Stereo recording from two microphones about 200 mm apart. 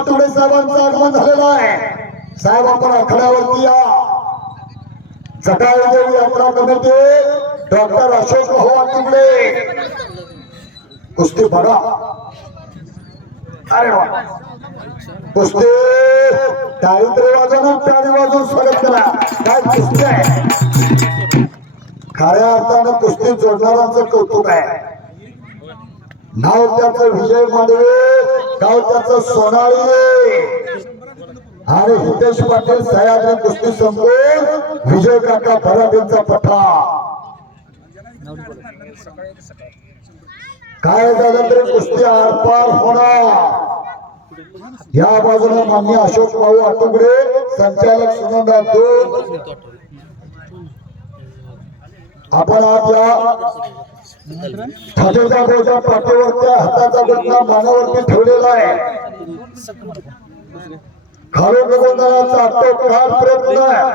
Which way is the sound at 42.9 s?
60° left (ahead or behind).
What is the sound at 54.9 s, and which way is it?
A man's voice, 60° left (ahead or behind).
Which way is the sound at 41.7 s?
35° left (ahead or behind).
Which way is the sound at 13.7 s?
60° left (ahead or behind).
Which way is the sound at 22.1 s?
60° left (ahead or behind).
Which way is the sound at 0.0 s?
55° left (ahead or behind).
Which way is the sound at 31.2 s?
55° left (ahead or behind).